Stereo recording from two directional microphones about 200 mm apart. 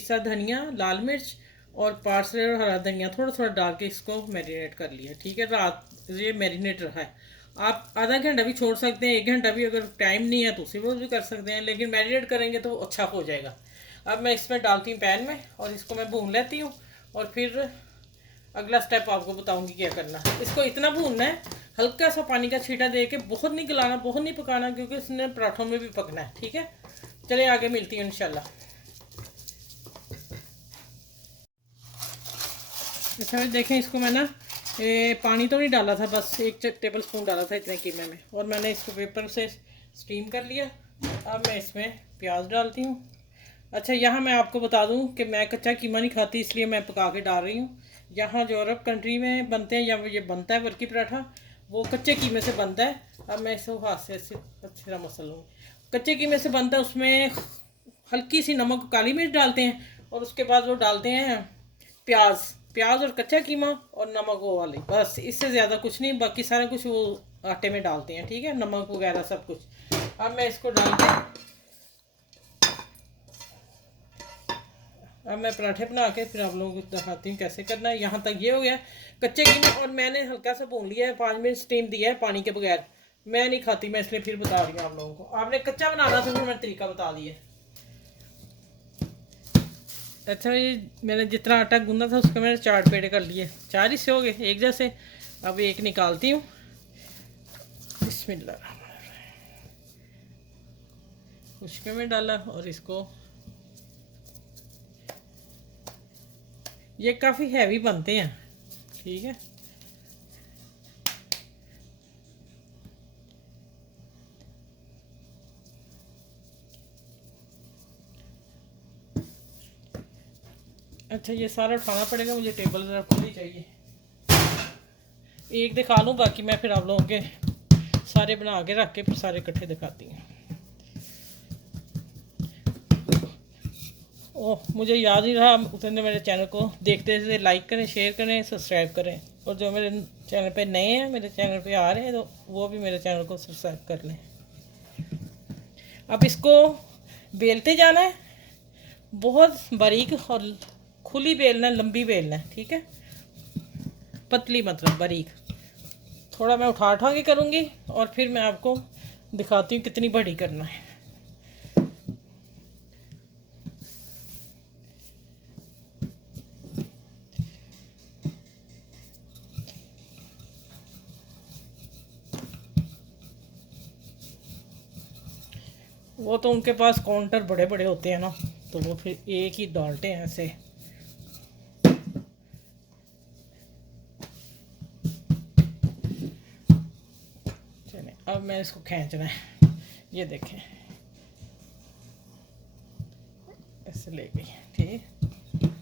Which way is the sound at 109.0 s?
50° right (ahead or behind).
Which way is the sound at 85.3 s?
60° left (ahead or behind).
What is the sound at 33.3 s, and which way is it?
Speech, 50° left (ahead or behind).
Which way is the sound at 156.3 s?
30° right (ahead or behind).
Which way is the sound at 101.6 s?
50° right (ahead or behind).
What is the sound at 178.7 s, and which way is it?
Speech, 30° right (ahead or behind).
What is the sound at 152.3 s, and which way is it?
Speech, 50° right (ahead or behind).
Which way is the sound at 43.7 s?
45° left (ahead or behind).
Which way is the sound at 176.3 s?
40° right (ahead or behind).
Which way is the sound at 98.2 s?
50° right (ahead or behind).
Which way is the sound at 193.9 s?
45° right (ahead or behind).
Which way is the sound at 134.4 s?
30° right (ahead or behind).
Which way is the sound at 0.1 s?
60° left (ahead or behind).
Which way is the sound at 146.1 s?
40° right (ahead or behind).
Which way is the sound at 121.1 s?
50° right (ahead or behind).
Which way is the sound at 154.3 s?
45° right (ahead or behind).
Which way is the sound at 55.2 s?
55° left (ahead or behind).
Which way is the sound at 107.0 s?
50° right (ahead or behind).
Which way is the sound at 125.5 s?
40° right (ahead or behind).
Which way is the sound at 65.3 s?
60° left (ahead or behind).